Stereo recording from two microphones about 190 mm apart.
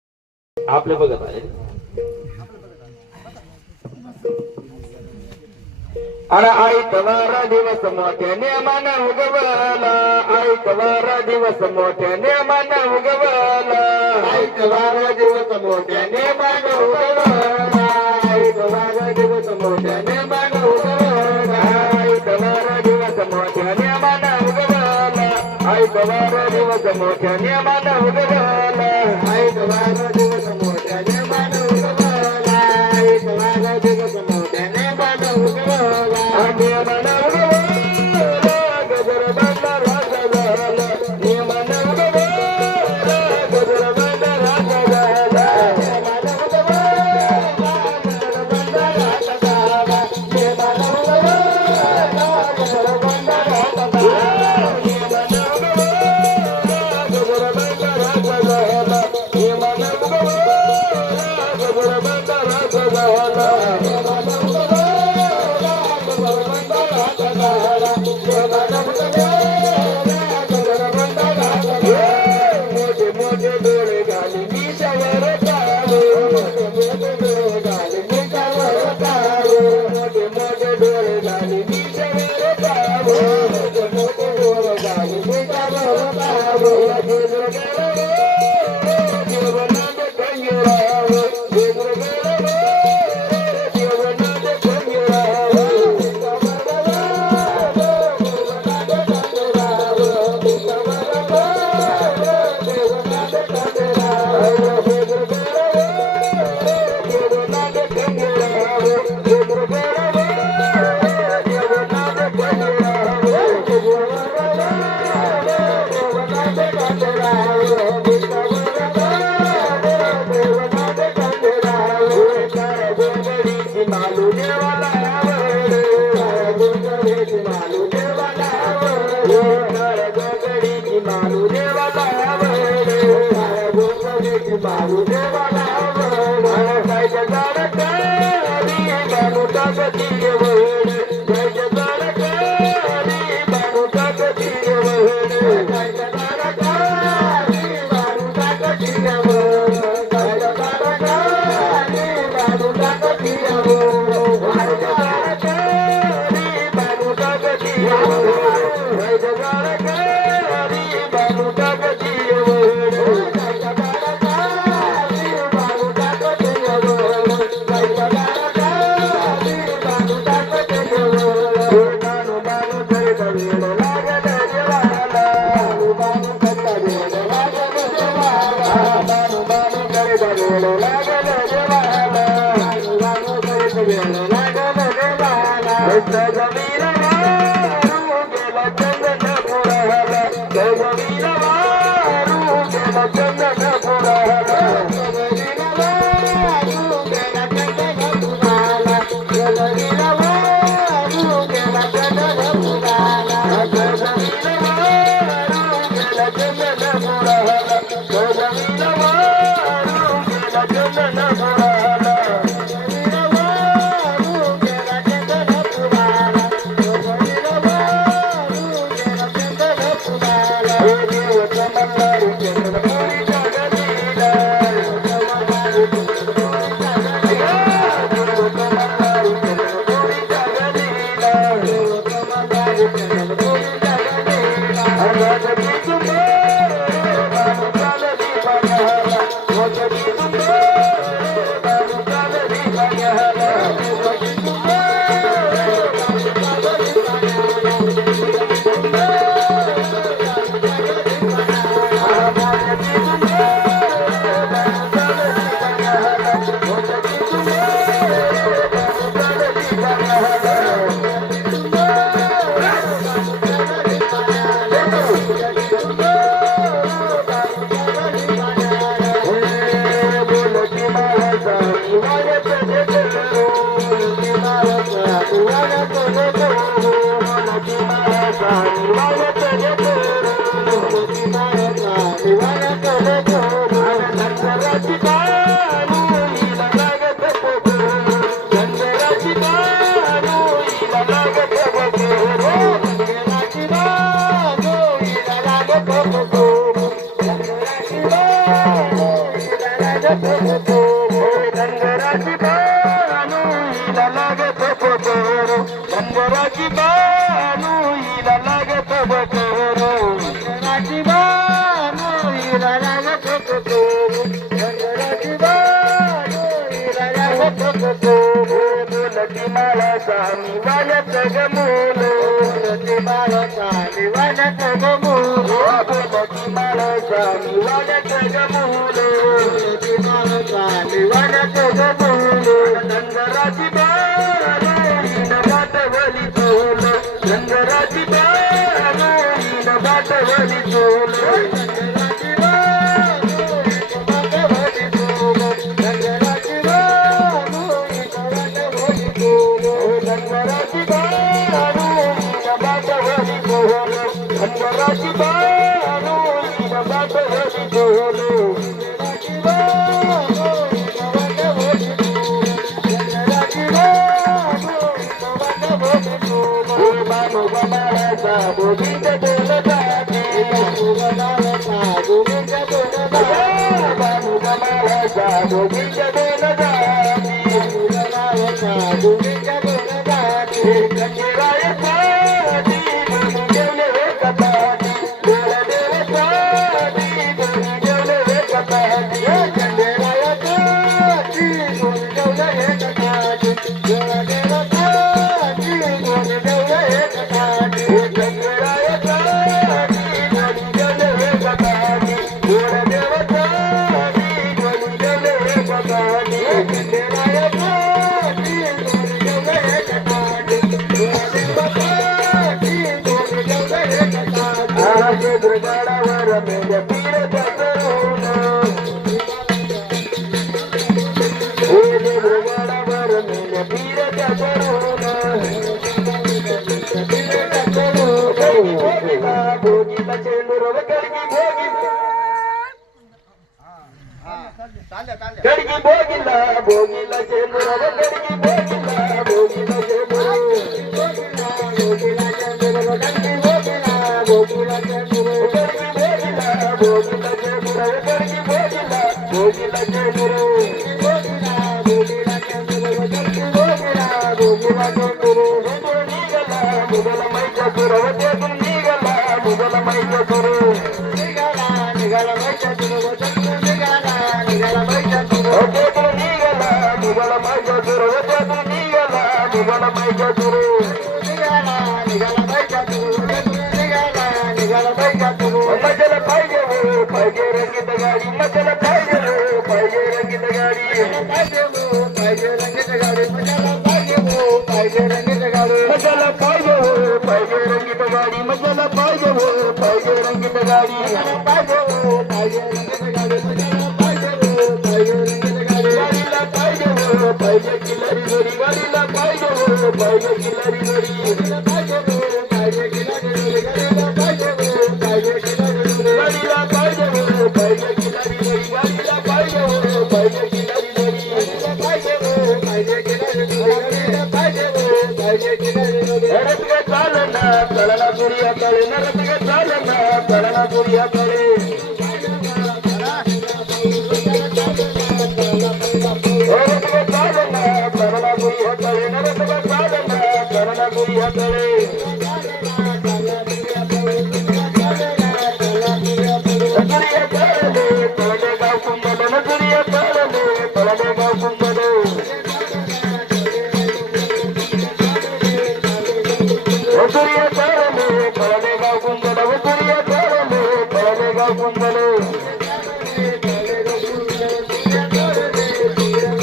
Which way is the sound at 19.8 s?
30° right (ahead or behind).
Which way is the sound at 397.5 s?
20° right (ahead or behind).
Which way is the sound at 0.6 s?
25° right (ahead or behind).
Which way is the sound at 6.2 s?
20° right (ahead or behind).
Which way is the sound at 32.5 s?
40° right (ahead or behind).